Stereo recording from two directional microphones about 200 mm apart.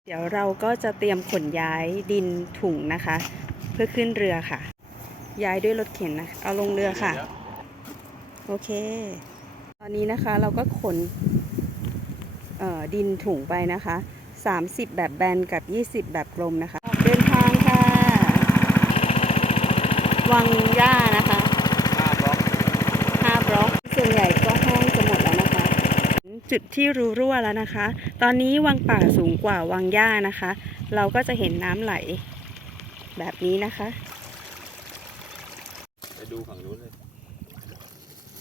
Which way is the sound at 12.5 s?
10° right (ahead or behind).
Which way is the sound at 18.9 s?
30° left (ahead or behind).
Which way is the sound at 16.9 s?
5° left (ahead or behind).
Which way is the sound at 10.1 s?
20° right (ahead or behind).